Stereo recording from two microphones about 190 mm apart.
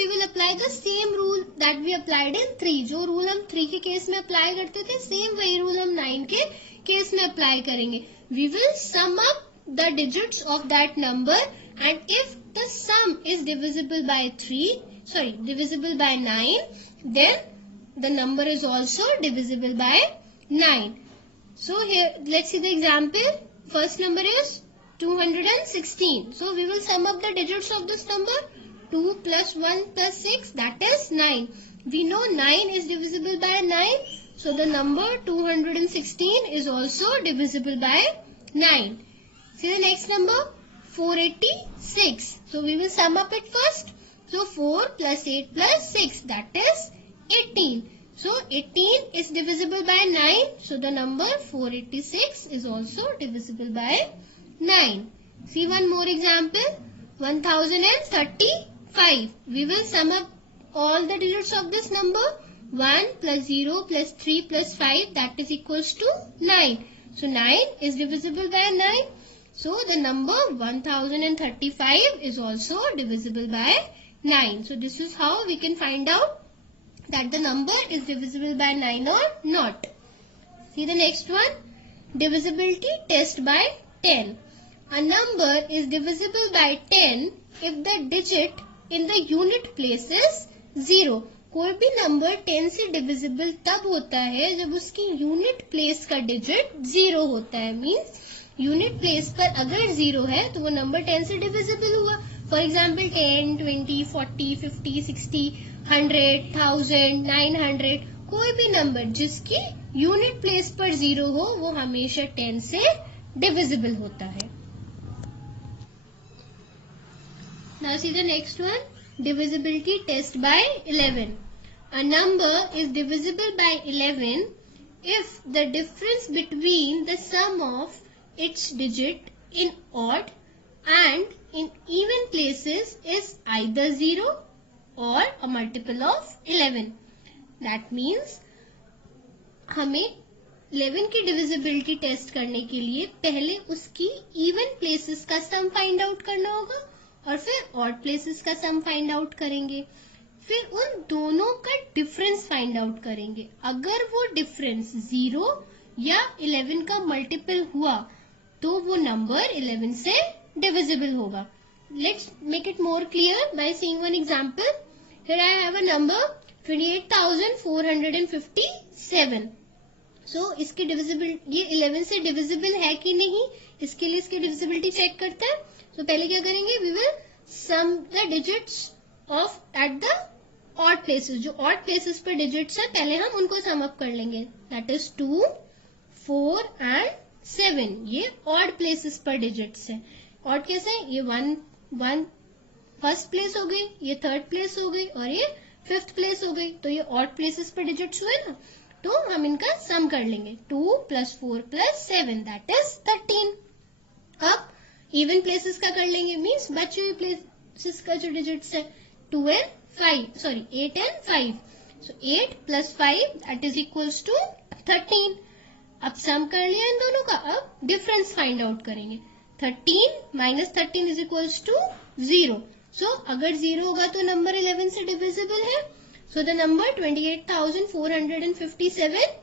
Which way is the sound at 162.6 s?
35° right (ahead or behind).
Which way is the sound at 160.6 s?
45° right (ahead or behind).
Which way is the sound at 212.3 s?
45° right (ahead or behind).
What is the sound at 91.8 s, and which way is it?
A woman's voice, 50° right (ahead or behind).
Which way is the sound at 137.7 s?
45° right (ahead or behind).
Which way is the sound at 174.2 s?
45° right (ahead or behind).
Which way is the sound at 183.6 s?
50° right (ahead or behind).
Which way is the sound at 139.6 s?
45° right (ahead or behind).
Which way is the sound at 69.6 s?
45° right (ahead or behind).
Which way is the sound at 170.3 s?
45° right (ahead or behind).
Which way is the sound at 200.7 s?
45° right (ahead or behind).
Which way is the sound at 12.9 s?
45° right (ahead or behind).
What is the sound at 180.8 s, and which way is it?
A woman's voice, 45° right (ahead or behind).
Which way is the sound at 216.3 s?
45° right (ahead or behind).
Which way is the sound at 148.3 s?
45° right (ahead or behind).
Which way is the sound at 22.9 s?
50° right (ahead or behind).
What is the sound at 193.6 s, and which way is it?
A woman's voice, 50° right (ahead or behind).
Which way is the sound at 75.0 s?
45° right (ahead or behind).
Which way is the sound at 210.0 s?
45° right (ahead or behind).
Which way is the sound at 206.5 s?
45° right (ahead or behind).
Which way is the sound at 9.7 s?
45° right (ahead or behind).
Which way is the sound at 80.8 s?
45° right (ahead or behind).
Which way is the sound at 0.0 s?
45° right (ahead or behind).